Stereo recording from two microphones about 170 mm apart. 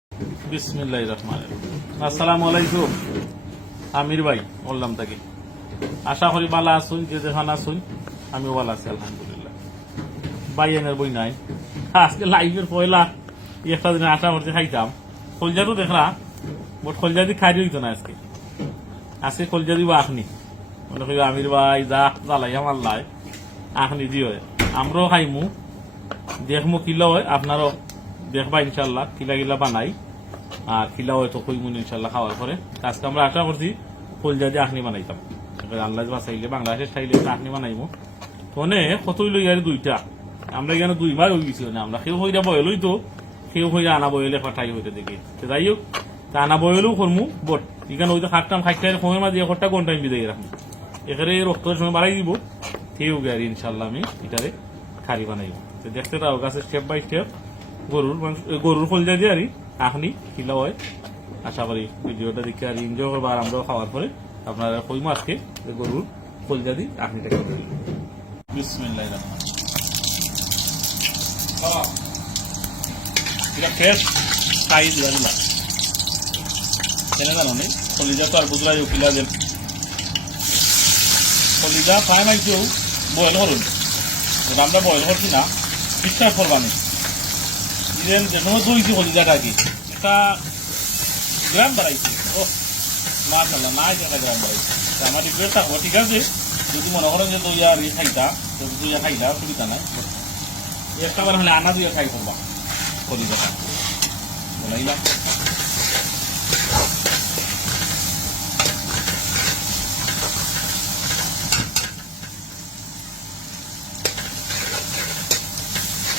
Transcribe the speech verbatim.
বিসমিল্লাহির রহমানির রহিম। আসসালামু আলাইকুম। আমির ভাই বললাম তাকে, আশা করি ভালো আসুন, যে যেখান আসুন আমি ভালো আছি আলহামদুলিল্লাহ। বাইয়ানের বই নাই, আজকে লাইভের পয়লা একটা দিনে আশা করতে খাইতাম। কলজারও দেখলা মোট কলজাদি খাই হইতো না আজকে, আজকে কলজাদি বা আখনি মনে করি আমির ভাই যা জ্বালাই আমার লাই আখনি দিয়ে আমরাও খাইমু, দেখমু কিলা হয়, আপনারও দেখবা ইনশাল্লাহ কিলা কিলা বানাই আর কিলা হয়তো কইমুন ইনশাল্লাহ খাওয়ার পরে। আজকে আমরা আশা করছি কলজাদি আখনি বানাইতাম, আল্লাহ বাঁচাইলে বাংলাদেশের স্টাইলে আখনি বানাইমু। মানে কতই লই আর দুইটা, আমরা এখানে দুইবার হয়ে গেছি, আমরা কেউ হইরা বয়েল হইতো, কেউ হইরা আনা বয়েলে ফাটাই হইতে দেখি। যাই হোক আনা বয়েলেও করমু, বট এখানে হয়তো খাটতাম খাইতে সময়ের মাঝে একটা ঘন্টা আমি বিদায় রাখবো, এখানে রক্তের সময় বাড়াই দিব, কেউ গাড়ি ইনশাল্লাহ আমি এটারে খারি বানাইব। দেখতে তাও কাছে স্টেপ বাই স্টেপ গরুর গরুর কলজা দিয়ে আরি আখনি কিলা হয়। আশা করি ভিডিওটা দেখে আর এনজয় করবো, আর আমরাও খাওয়ার পরে আপনারা কইমু আজকে গরুর কলজা দিয়ে আখনিটা করে দিব। বিসমিল্লাহির রহমানির রহিম। এটা ফ্রেশ সাইজ এগুলা কেনে জানো নেই, কলিজা তো আর বুঝলা যে কিলা দেন কলিজা খায় মাইকেও বয়েল করুন, আমরা বয়েল করছি না, বিশ্বাস করবানি ইভেন যে সময় দইছি কলিজাটা কি একটা গ্রাম বাড়াইছে, ও না চাল্লা না একটা গ্রাম বাড়াইছে। আমার রিকোয়েস্ট থাকবো, ঠিক আছে যদি মনে করেন যে দইয়া আর ইয়ে খাইতা দইয়া খাইলা অসুবিধা নাই, একটা বার হলে আনা দিয়ে খাই করবা কলিজাটা বলাইলাম।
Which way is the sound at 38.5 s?
5° right (ahead or behind).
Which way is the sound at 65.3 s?
15° right (ahead or behind).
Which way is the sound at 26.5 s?
10° right (ahead or behind).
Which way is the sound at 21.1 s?
15° right (ahead or behind).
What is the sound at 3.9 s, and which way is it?
A man's voice, 10° right (ahead or behind).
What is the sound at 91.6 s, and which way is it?
Speech, 50° left (ahead or behind).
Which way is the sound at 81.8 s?
50° left (ahead or behind).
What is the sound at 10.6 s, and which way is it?
A man's voice, 15° right (ahead or behind).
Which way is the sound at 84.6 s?
55° left (ahead or behind).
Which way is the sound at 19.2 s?
10° right (ahead or behind).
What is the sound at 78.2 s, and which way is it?
Speech, 45° left (ahead or behind).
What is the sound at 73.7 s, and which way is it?
Speech, 50° left (ahead or behind).